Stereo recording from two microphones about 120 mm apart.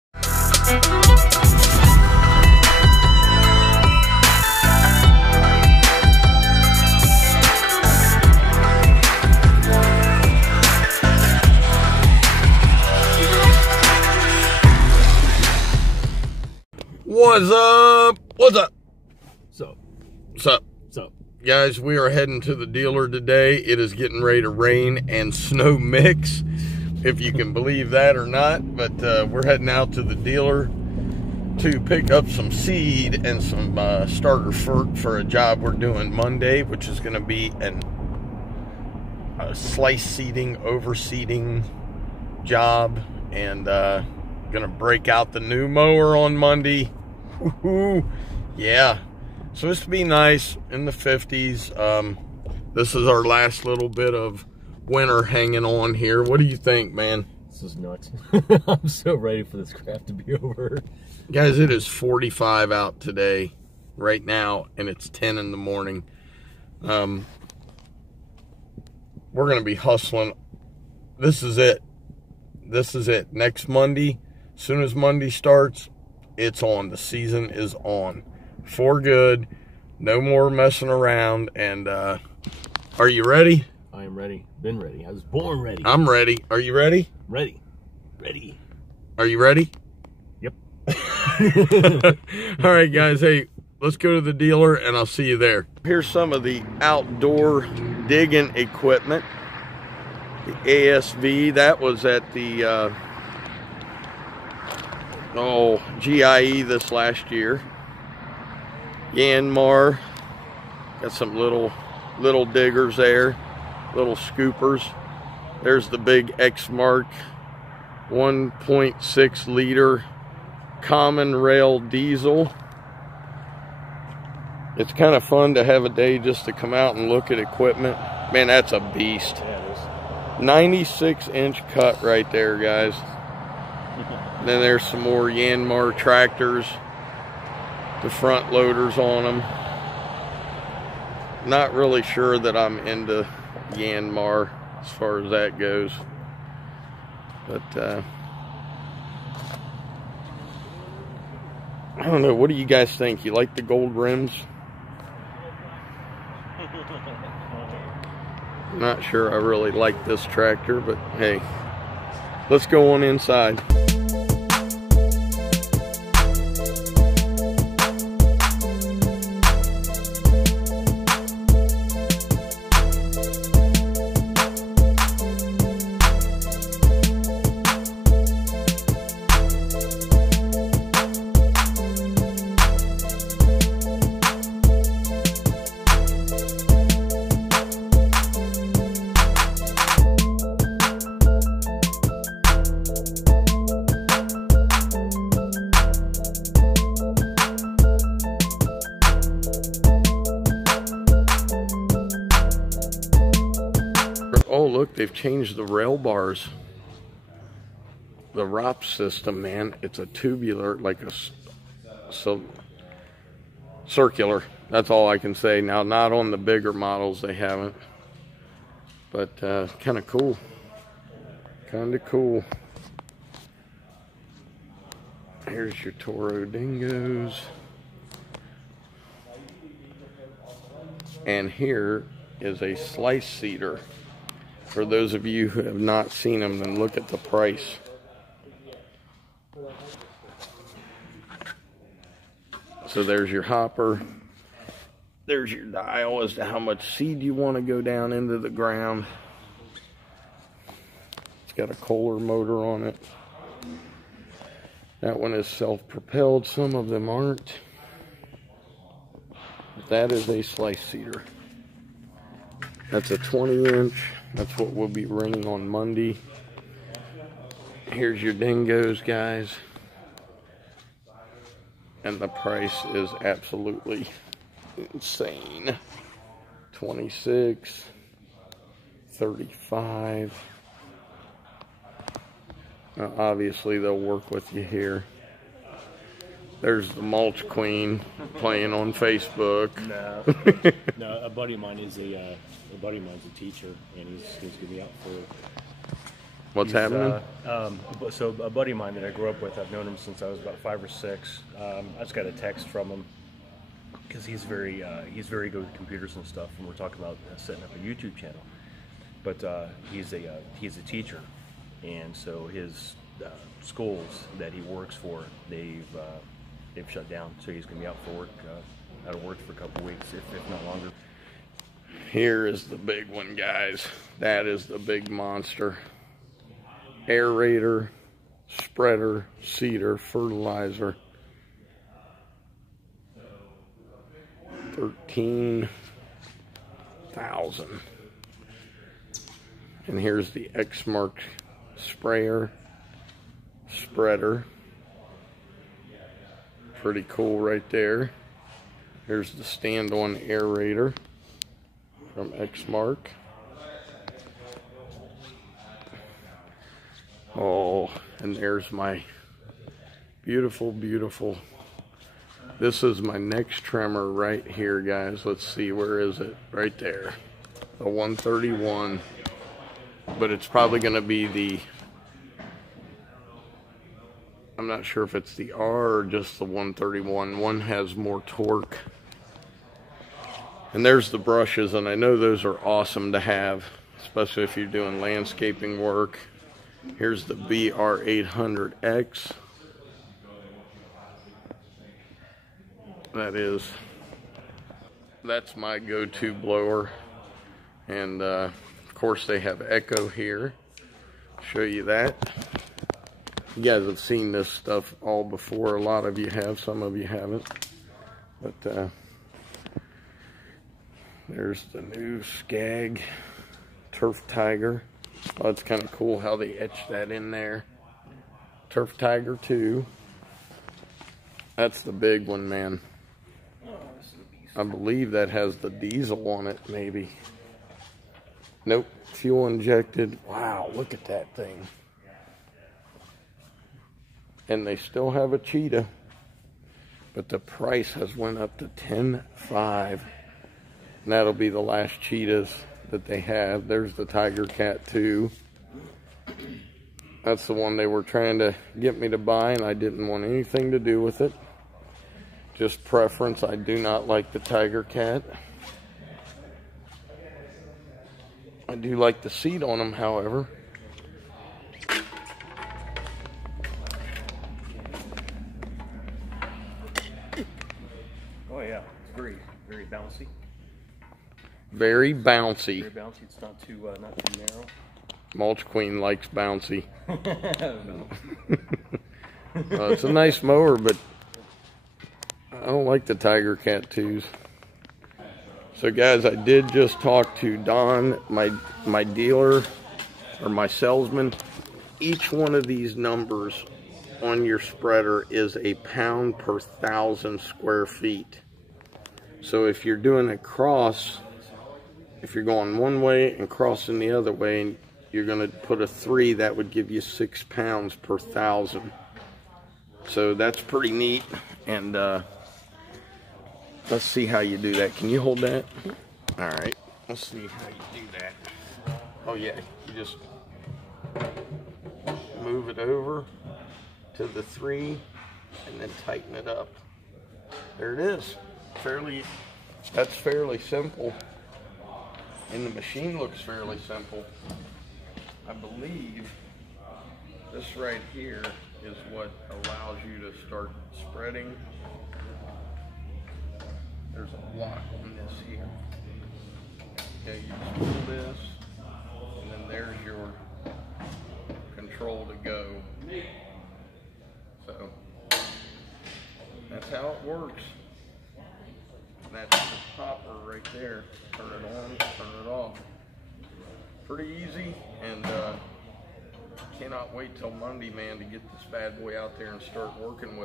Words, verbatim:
What's up? What's up? So, what's up? So, guys, we are heading to the dealer today. It is getting ready to rain and snow mix, if you can believe that or not. But uh, we're heading out to the dealer to pick up some seed and some uh, starter for for a job we're doing Monday, which is going to be an a slice seeding, overseeding job, and uh, going to break out the new mower on Monday. Woohoo! Yeah, supposed to be nice in the fifties. Um, this is our last little bit of winter hanging on here. What do you think, man? This is nuts. I'm so ready for this crap to be over. Guys, it is forty-five out today, right now, and it's ten in the morning. Um, we're going to be hustling. This is it. This is it. Next Monday, as soon as Monday starts, it's on. The season is on for good. No more messing around. And uh, are you ready? I am ready. Been ready. I was born ready. I'm ready. Are you ready? Ready. Ready. Are you ready? Yep. All right, guys. Hey, let's go to the dealer, and I'll see you there. Here's some of the outdoor digging equipment. The A S V, that was at the... Uh, Oh, G I E this last year. Yanmar. Got some little little diggers there. Little scoopers. There's the big Exmark one point six liter common rail diesel. It's kind of fun to have a day just to come out and look at equipment. Man, that's a beast. Yeah, it is. ninety-six inch cut right there, guys. Then there's some more Yanmar tractors, the front loaders on them. Not really sure that I'm into Yanmar as far as that goes, but uh, I don't know. What do you guys think? You like the gold rims? Not sure I really like this tractor, but hey, let's go on inside. Oh, look, they've changed the rail bars. The R O P system, man. It's a tubular, like a so circular. That's all I can say. Now, not on the bigger models, they haven't. But uh, kind of cool. Kind of cool. Here's your Toro Dingos. And here is a slice seeder. For those of you who have not seen them, then look at the price. So there's your hopper. There's your dial as to how much seed you want to go down into the ground. It's got a Kohler motor on it. That one is self-propelled. Some of them aren't. But that is a slice seeder. That's a twenty inch. That's what we'll be running on Monday. Here's your Dingos, guys. And the price is absolutely insane. twenty-six, thirty-five. Now, obviously, they'll work with you here. There's the Mulch Queen playing on Facebook. No, no. A buddy of mine is a uh, a buddy of mine's a teacher, and he's he's gonna be out for. What's happening? Uh, um, so a buddy of mine that I grew up with, I've known him since I was about five or six. Um, I just got a text from him because he's very uh, he's very good with computers and stuff, and we're talking about uh, setting up a YouTube channel. But uh, he's a uh, he's a teacher, and so his uh, schools that he works for, they've uh, they've shut down. So he's going to be out for work, uh, out of work for a couple weeks, if, if not longer. Here is the big one, guys. That is the big monster. Aerator, spreader, seeder, fertilizer. thirteen thousand. And here's the Exmark sprayer, spreader. Pretty cool right there. Here's the stand-on aerator from Exmark. Oh, and there's my beautiful, beautiful. This is my next trimmer right here, guys. Let's see, where is it? Right there. The one thirty-one. But it's probably going to be the, I'm not sure if it's the R or just the one thirty-one. One has more torque. And there's the brushes, and I know those are awesome to have, especially if you're doing landscaping work. Here's the B R eight hundred X. That is, that's my go-to blower. And uh, of course they have Echo here. Show you that. You guys have seen this stuff all before. A lot of you have, some of you haven't. But uh, there's the new Skag Turf Tiger. Oh, it's kind of cool how they etched that in there. Turf Tiger two. That's the big one, man. I believe that has the diesel on it, maybe. Nope, fuel injected. Wow, look at that thing. And they still have a Cheetah, but the price has went up to ten five. And that'll be the last Cheetahs that they have. There's the Tiger Cat two. That's the one they were trying to get me to buy, and I didn't want anything to do with it. Just preference. I do not like the Tiger Cat. I do like the seat on them, however. Oh yeah, it's very, very bouncy. Very bouncy. Very bouncy. It's not too, uh, not too narrow. Mulch Queen likes bouncy. uh, it's a nice mower, but I don't like the Tiger Cat twos. So guys, I did just talk to Don, my my dealer or my salesman. Each one of these numbers on your spreader is a pound per thousand square feet. So if you're doing a cross, if you're going one way and crossing the other way, you're going to put a three, that would give you six pounds per thousand. So that's pretty neat. And uh, let's see how you do that. Can you hold that? All right. Let's see how you do that. Oh yeah, you just move it over to the three and then tighten it up. There it is. Fairly, that's fairly simple. And the machine looks fairly simple. I believe this right here is what allows you to start spreading. There's a lock on this here. Okay, you just pull this, and then there's your control to go. So that's how it works. That's the popper right there. Turn it on, turn it off. Pretty easy, and uh, cannot wait till Monday, man, to get this bad boy out there and start working with it.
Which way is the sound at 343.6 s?
15° right (ahead or behind).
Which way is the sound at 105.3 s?
Centre (ahead or behind).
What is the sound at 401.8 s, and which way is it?
Speech, 20° right (ahead or behind).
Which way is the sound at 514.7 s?
10° right (ahead or behind).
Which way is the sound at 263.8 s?
25° right (ahead or behind).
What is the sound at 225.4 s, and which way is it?
Speech, 10° right (ahead or behind).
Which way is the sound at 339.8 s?
15° right (ahead or behind).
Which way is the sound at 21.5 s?
40° left (ahead or behind).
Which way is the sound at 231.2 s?
Centre (ahead or behind).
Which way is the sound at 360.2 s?
5° right (ahead or behind).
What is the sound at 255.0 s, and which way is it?
Speech, 15° right (ahead or behind).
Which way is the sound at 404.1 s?
25° right (ahead or behind).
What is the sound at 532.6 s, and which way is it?
Speech, centre (ahead or behind).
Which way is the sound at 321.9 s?
10° right (ahead or behind).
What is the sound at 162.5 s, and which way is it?
Speech, 15° right (ahead or behind).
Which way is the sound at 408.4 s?
25° right (ahead or behind).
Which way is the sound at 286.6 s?
15° right (ahead or behind).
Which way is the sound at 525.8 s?
5° left (ahead or behind).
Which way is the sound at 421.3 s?
20° right (ahead or behind).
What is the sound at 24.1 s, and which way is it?
Speech, centre (ahead or behind).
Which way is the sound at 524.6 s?
15° left (ahead or behind).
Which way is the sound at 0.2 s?
Centre (ahead or behind).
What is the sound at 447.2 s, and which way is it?
Speech, 20° right (ahead or behind).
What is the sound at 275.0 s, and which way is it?
Speech, 15° right (ahead or behind).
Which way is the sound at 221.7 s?
10° right (ahead or behind).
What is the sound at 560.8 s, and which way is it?
Speech, 15° right (ahead or behind).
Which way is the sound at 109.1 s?
Centre (ahead or behind).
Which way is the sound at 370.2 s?
Centre (ahead or behind).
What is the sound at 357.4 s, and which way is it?
Speech, 15° right (ahead or behind).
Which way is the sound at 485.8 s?
10° right (ahead or behind).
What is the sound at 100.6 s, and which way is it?
Speech, 5° right (ahead or behind).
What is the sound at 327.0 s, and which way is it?
Speech, 10° right (ahead or behind).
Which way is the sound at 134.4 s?
10° right (ahead or behind).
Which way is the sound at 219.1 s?
10° left (ahead or behind).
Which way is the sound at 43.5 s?
30° left (ahead or behind).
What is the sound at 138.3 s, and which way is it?
Speech, 10° right (ahead or behind).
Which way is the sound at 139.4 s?
50° right (ahead or behind).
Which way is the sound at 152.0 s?
15° right (ahead or behind).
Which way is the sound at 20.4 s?
45° left (ahead or behind).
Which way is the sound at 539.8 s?
15° right (ahead or behind).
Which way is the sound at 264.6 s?
5° right (ahead or behind).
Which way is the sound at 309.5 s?
Centre (ahead or behind).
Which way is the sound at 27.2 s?
15° right (ahead or behind).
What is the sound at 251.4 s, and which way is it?
Speech, 15° right (ahead or behind).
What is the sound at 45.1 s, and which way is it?
Speech, 35° left (ahead or behind).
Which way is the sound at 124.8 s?
15° right (ahead or behind).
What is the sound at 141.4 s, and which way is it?
Speech, centre (ahead or behind).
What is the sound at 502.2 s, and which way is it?
Speech, 15° right (ahead or behind).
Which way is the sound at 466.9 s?
5° right (ahead or behind).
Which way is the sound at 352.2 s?
10° right (ahead or behind).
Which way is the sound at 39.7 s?
35° left (ahead or behind).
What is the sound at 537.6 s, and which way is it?
Speech, 10° right (ahead or behind).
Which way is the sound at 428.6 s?
25° right (ahead or behind).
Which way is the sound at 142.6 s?
5° right (ahead or behind).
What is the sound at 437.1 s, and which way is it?
Speech, 15° right (ahead or behind).